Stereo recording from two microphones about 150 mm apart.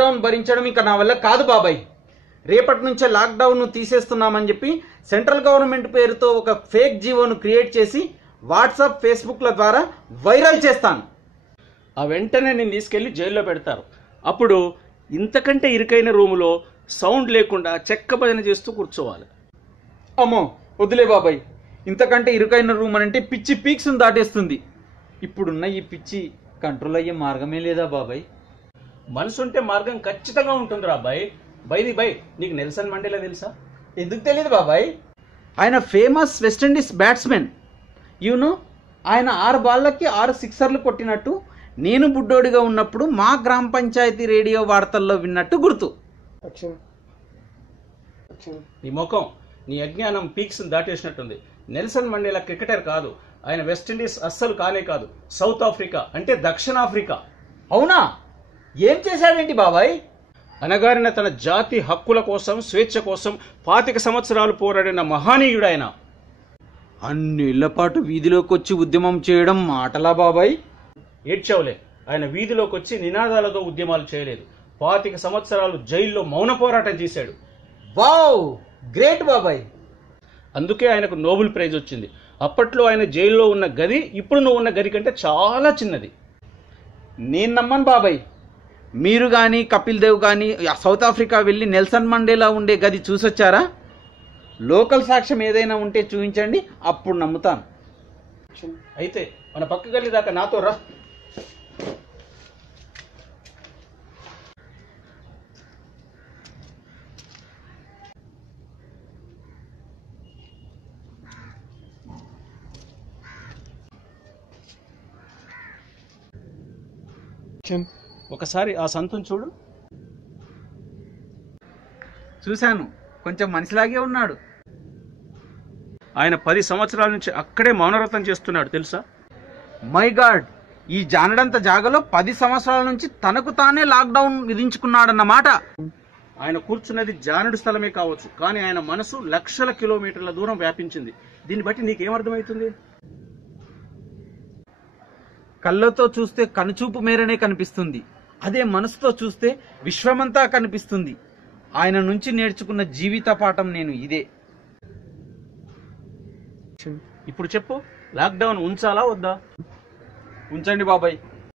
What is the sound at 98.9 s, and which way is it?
Speech, 20° left (ahead or behind).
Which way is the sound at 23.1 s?
Centre (ahead or behind).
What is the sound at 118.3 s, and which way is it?
Speech, 5° left (ahead or behind).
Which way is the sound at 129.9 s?
15° left (ahead or behind).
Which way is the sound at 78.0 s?
25° right (ahead or behind).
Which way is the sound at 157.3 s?
5° right (ahead or behind).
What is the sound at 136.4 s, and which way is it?
Speech, 20° left (ahead or behind).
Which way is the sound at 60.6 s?
5° left (ahead or behind).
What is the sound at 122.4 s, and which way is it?
Speech, centre (ahead or behind).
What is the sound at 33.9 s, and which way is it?
A woman's voice, 15° right (ahead or behind).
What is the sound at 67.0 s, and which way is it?
Speech, centre (ahead or behind).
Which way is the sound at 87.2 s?
5° left (ahead or behind).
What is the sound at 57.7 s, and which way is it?
A woman's voice, 15° right (ahead or behind).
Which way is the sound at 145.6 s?
10° right (ahead or behind).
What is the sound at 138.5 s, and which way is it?
A man's voice, 20° left (ahead or behind).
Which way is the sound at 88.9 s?
Centre (ahead or behind).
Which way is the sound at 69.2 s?
Centre (ahead or behind).